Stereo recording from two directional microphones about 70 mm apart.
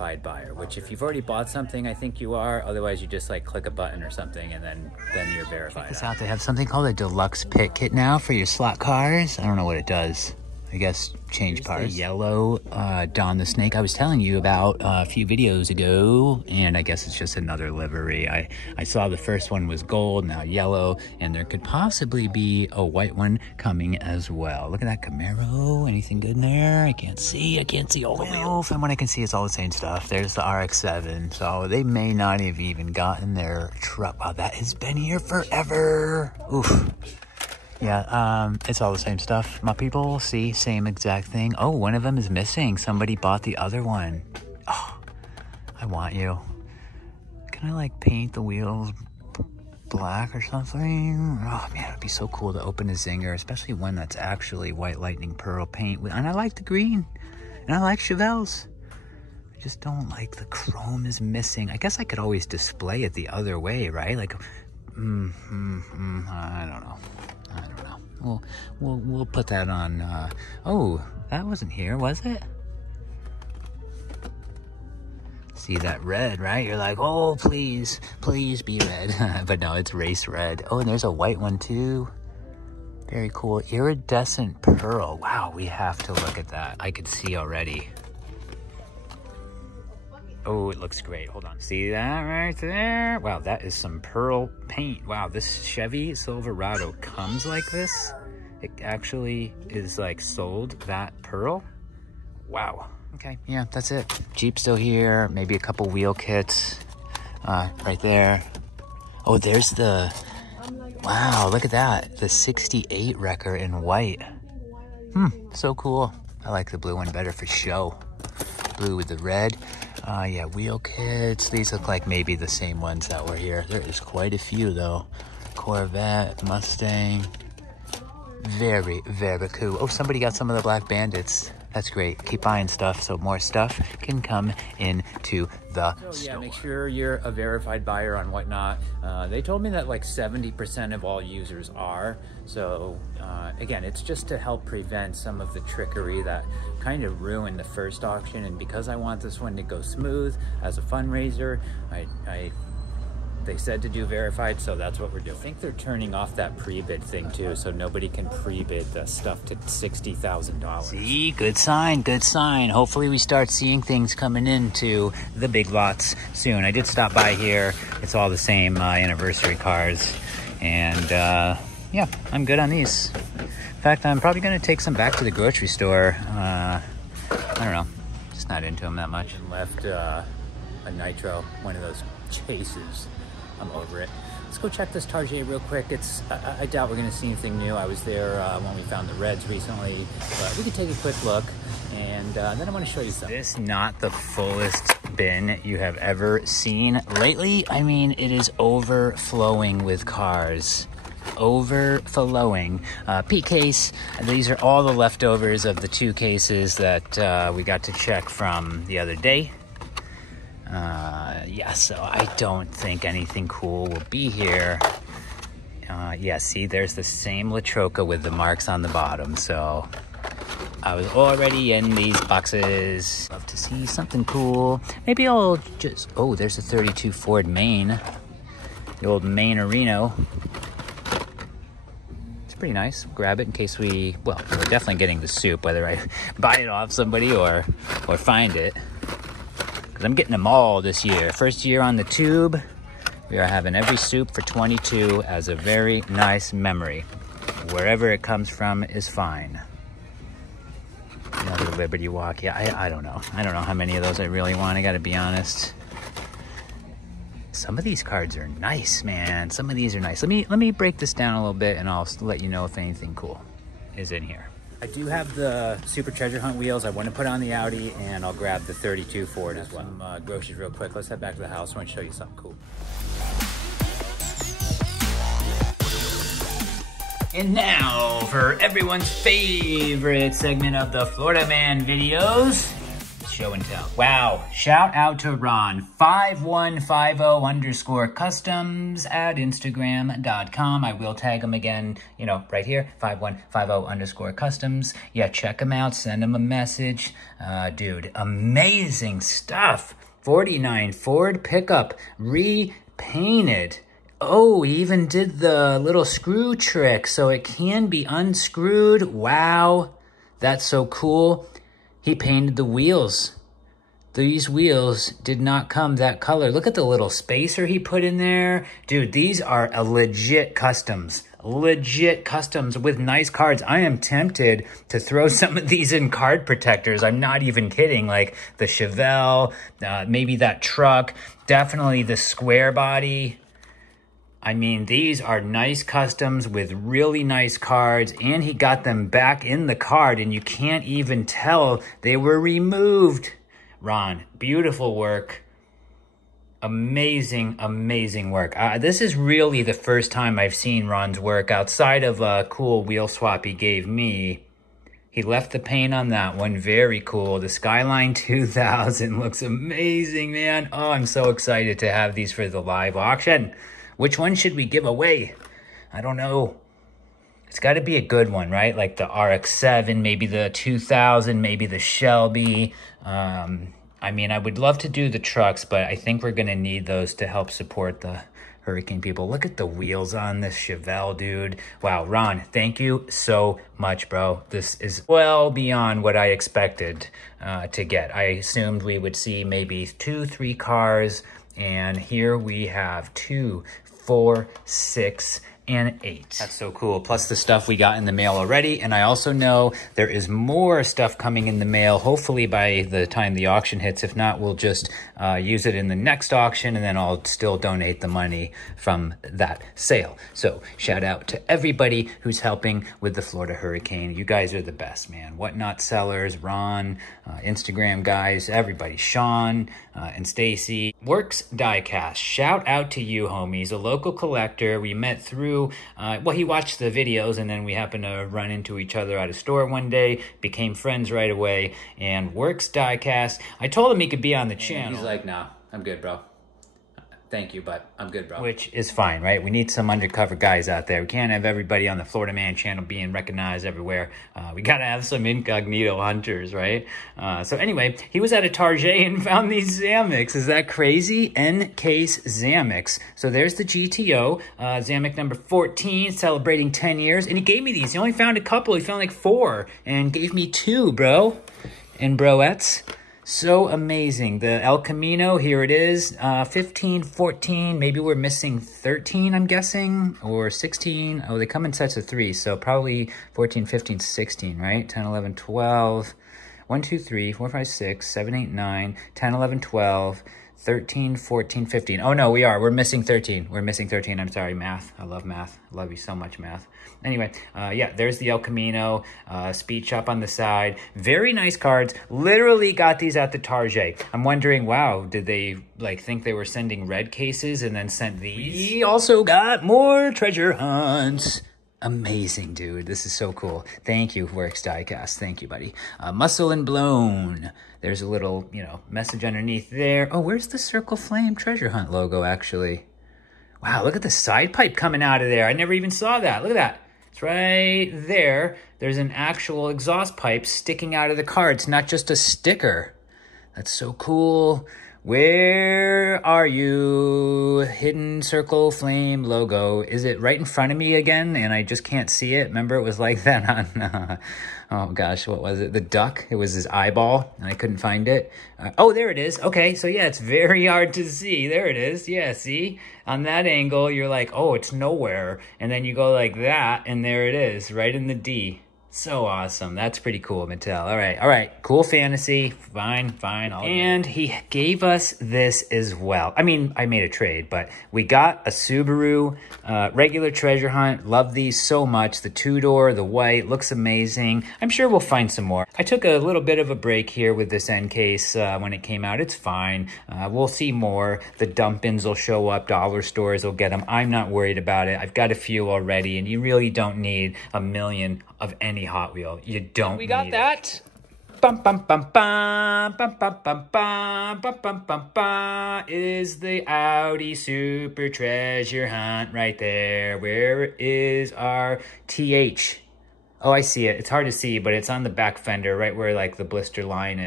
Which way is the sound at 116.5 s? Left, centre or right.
Left.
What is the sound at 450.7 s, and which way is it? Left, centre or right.
Speech, left.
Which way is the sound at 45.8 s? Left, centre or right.
Left.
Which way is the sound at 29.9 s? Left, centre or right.
Left.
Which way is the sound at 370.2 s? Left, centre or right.
Centre.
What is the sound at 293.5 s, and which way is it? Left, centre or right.
Speech, left.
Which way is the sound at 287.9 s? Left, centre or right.
Left.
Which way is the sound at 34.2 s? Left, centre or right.
Left.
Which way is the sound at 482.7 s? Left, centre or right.
Left.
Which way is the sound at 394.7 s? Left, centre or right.
Left.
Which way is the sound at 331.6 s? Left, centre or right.
Left.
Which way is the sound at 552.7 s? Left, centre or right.
Centre.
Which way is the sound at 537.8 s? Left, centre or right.
Left.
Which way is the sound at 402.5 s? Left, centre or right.
Centre.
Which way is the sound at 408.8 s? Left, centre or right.
Left.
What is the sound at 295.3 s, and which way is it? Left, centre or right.
Speech, centre.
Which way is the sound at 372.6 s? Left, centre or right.
Left.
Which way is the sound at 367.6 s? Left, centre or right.
Left.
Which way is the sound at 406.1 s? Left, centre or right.
Left.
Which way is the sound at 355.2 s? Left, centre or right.
Centre.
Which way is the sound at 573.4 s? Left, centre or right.
Left.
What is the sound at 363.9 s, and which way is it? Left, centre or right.
Speech, left.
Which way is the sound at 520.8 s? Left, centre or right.
Left.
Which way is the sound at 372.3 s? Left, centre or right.
Left.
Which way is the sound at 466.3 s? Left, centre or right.
Left.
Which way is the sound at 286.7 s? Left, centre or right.
Left.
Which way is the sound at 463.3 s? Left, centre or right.
Left.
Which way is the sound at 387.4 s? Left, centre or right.
Centre.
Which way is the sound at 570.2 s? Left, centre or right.
Left.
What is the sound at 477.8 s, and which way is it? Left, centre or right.
Speech, left.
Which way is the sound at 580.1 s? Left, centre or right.
Centre.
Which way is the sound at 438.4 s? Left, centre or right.
Left.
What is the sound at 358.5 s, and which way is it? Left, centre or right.
Speech, left.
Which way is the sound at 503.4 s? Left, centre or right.
Left.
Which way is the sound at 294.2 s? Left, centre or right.
Left.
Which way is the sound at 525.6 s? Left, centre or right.
Left.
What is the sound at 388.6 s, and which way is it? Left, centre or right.
Speech, left.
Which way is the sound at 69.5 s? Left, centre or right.
Left.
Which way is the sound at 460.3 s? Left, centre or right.
Left.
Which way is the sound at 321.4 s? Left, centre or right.
Left.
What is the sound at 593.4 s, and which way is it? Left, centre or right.
Speech, left.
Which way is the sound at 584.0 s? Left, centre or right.
Centre.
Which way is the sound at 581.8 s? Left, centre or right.
Centre.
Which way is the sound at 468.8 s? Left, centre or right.
Left.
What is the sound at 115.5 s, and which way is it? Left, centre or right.
Speech, left.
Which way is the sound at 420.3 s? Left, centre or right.
Left.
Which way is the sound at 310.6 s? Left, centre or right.
Left.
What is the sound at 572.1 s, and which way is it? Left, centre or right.
Speech, left.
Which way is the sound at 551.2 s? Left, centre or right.
Left.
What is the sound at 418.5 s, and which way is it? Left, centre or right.
Speech, left.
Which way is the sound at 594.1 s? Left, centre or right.
Left.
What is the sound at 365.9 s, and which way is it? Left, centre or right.
Speech, left.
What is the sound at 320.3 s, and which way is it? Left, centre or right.
Speech, left.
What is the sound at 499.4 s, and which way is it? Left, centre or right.
Speech, left.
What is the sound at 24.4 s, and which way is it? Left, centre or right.
Speech, left.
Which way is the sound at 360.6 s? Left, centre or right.
Left.